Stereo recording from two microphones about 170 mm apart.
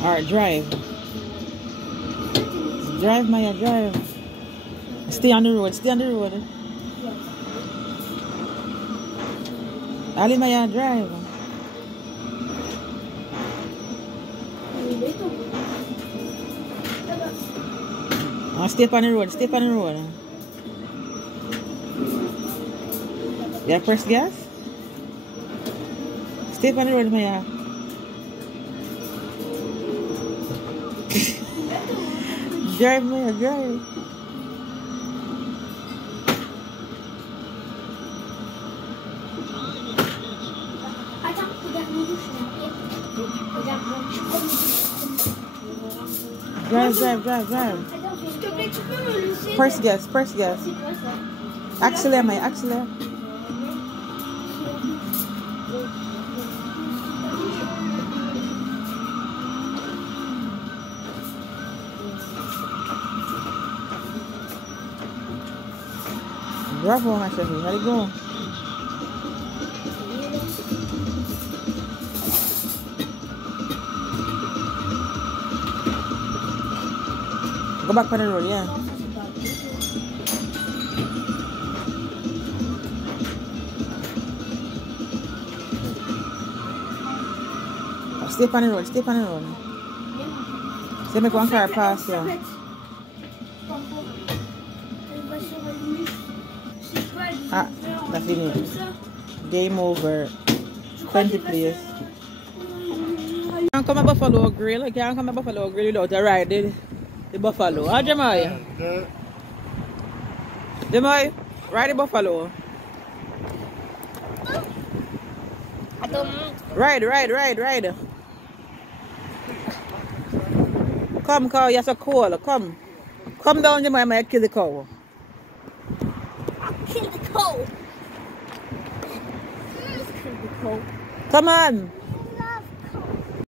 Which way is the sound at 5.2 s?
30° right (ahead or behind).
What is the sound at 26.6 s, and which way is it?
Speech, 45° right (ahead or behind).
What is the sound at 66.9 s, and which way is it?
Speech, 20° right (ahead or behind).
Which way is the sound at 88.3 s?
20° right (ahead or behind).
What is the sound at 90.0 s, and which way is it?
Music, 20° right (ahead or behind).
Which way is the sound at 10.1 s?
35° right (ahead or behind).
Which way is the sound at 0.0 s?
35° right (ahead or behind).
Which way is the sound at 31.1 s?
45° right (ahead or behind).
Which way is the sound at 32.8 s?
5° right (ahead or behind).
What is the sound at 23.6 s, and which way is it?
Speech, 45° right (ahead or behind).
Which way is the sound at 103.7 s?
5° right (ahead or behind).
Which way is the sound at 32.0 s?
15° right (ahead or behind).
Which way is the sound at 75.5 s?
Centre (ahead or behind).